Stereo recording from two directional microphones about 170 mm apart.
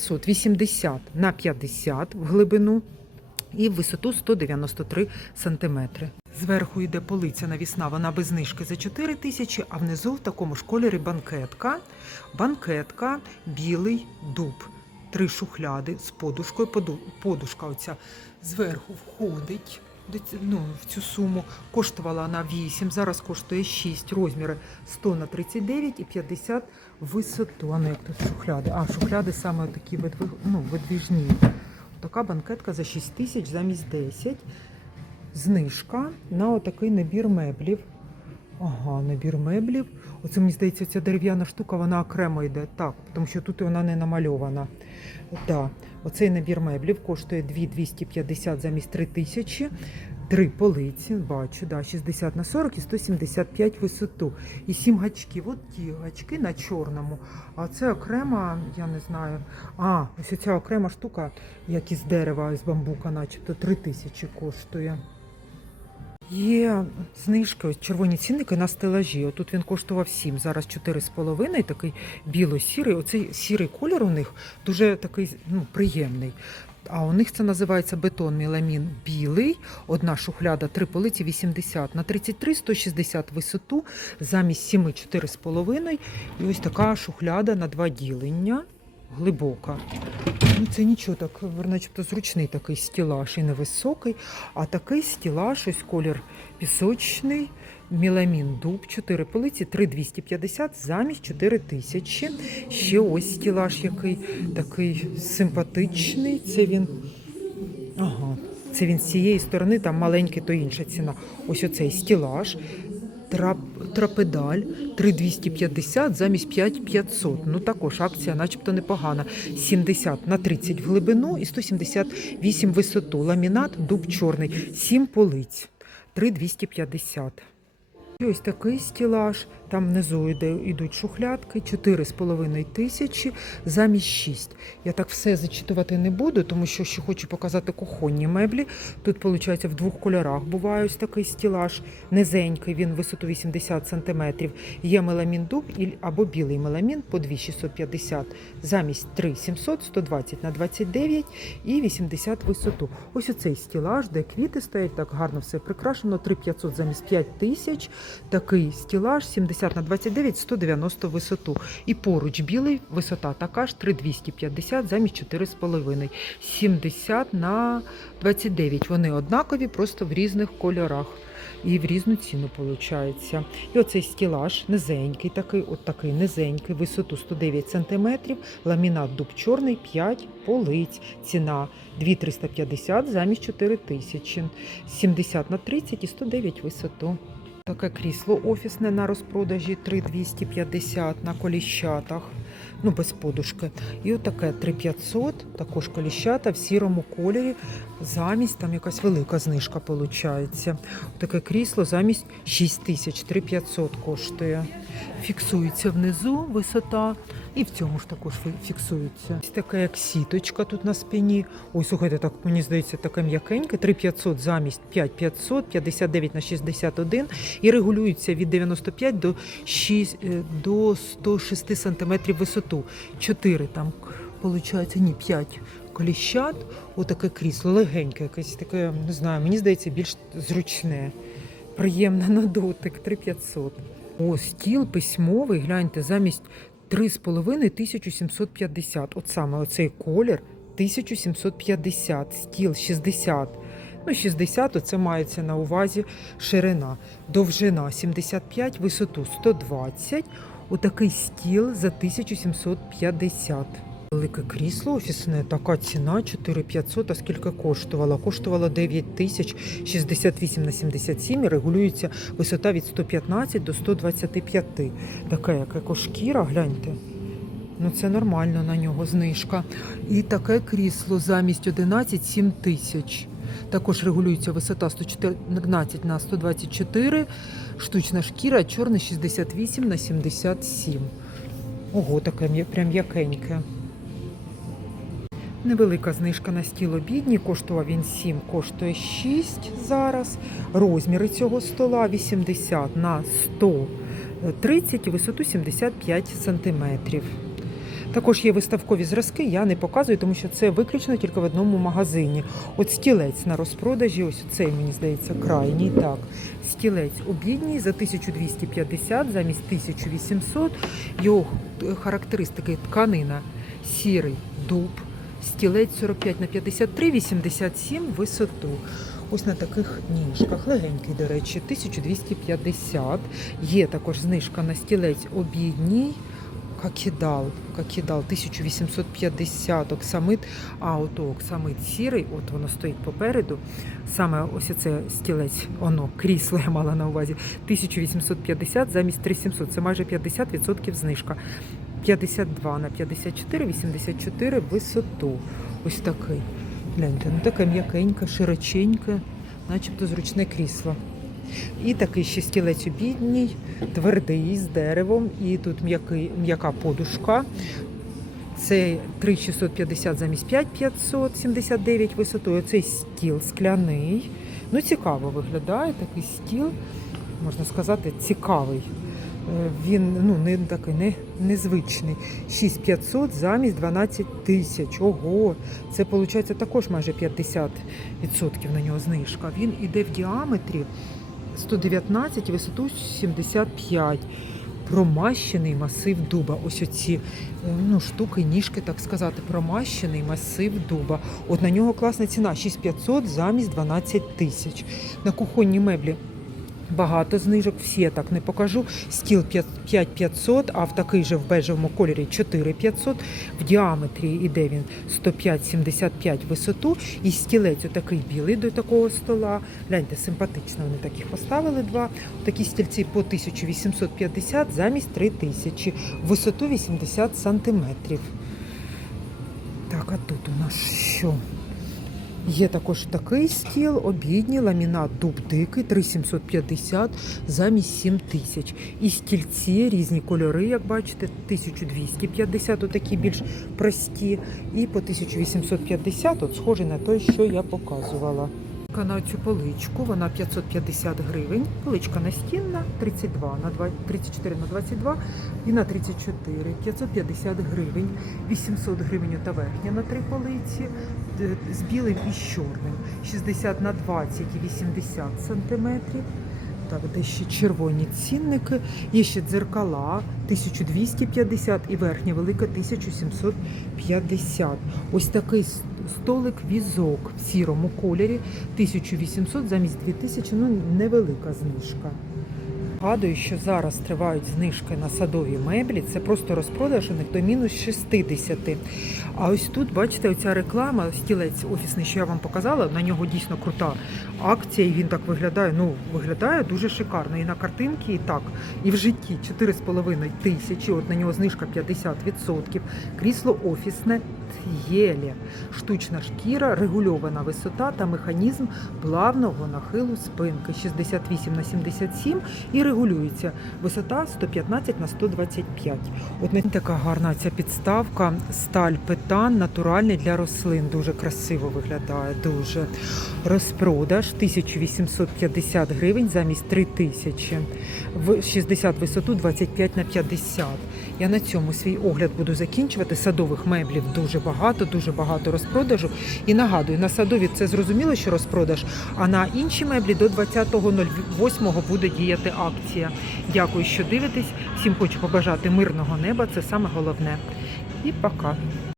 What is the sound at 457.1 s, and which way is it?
Speech, 20° right (ahead or behind).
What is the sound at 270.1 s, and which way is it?
Speech, 20° right (ahead or behind).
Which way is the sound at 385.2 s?
10° right (ahead or behind).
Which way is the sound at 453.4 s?
5° right (ahead or behind).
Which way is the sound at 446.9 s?
20° right (ahead or behind).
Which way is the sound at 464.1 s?
35° right (ahead or behind).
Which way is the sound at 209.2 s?
10° right (ahead or behind).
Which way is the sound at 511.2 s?
Centre (ahead or behind).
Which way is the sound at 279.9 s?
10° left (ahead or behind).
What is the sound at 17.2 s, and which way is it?
Speech, centre (ahead or behind).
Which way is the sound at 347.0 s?
15° left (ahead or behind).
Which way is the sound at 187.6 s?
15° right (ahead or behind).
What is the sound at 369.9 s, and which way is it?
Speech, 15° right (ahead or behind).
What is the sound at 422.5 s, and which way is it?
A woman's voice, 25° right (ahead or behind).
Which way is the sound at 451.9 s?
5° right (ahead or behind).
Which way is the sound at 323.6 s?
5° right (ahead or behind).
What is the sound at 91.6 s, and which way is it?
Speech, 15° right (ahead or behind).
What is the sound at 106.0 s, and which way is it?
Speech, 25° right (ahead or behind).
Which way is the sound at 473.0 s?
10° right (ahead or behind).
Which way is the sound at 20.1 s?
Centre (ahead or behind).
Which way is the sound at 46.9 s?
5° right (ahead or behind).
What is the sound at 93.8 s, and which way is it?
Speech, 20° right (ahead or behind).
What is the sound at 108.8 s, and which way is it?
Speech, 10° right (ahead or behind).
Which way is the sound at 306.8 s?
10° right (ahead or behind).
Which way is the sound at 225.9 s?
10° left (ahead or behind).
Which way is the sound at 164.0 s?
10° right (ahead or behind).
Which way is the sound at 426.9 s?
20° left (ahead or behind).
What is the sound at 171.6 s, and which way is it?
Speech, 15° right (ahead or behind).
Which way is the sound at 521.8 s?
15° right (ahead or behind).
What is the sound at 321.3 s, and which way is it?
Speech, centre (ahead or behind).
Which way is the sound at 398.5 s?
5° right (ahead or behind).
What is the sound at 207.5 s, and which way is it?
Speech, 20° right (ahead or behind).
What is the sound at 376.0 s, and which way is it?
Speech, 15° right (ahead or behind).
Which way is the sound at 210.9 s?
5° right (ahead or behind).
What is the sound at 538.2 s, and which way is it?
Speech, 5° right (ahead or behind).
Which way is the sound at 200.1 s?
10° right (ahead or behind).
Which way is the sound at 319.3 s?
20° left (ahead or behind).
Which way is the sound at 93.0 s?
10° right (ahead or behind).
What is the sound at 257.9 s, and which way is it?
A man's voice, centre (ahead or behind).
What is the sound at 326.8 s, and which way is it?
Speech, 5° left (ahead or behind).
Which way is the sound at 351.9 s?
Centre (ahead or behind).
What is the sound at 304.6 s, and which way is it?
Speech, 10° right (ahead or behind).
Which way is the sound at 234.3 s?
15° right (ahead or behind).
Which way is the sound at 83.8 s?
10° right (ahead or behind).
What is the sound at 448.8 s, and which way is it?
Speech, 10° right (ahead or behind).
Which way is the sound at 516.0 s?
10° right (ahead or behind).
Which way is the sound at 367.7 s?
10° right (ahead or behind).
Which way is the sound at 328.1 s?
Centre (ahead or behind).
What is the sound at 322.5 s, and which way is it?
Speech, 10° left (ahead or behind).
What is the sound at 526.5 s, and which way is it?
Speech, 5° right (ahead or behind).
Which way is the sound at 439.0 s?
15° right (ahead or behind).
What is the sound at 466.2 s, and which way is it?
Speech, 10° right (ahead or behind).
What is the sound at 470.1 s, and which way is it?
Speech, 20° right (ahead or behind).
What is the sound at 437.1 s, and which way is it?
Speech, 25° right (ahead or behind).